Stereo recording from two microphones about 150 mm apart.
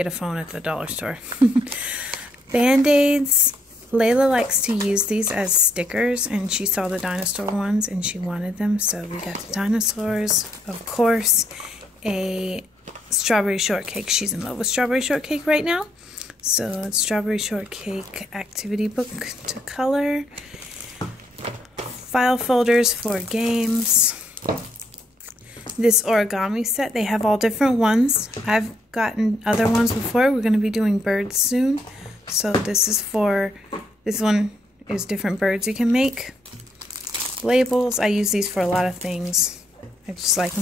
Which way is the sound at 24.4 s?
65° right (ahead or behind).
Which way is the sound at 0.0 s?
5° right (ahead or behind).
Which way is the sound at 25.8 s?
5° right (ahead or behind).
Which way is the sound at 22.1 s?
5° right (ahead or behind).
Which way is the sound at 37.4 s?
5° right (ahead or behind).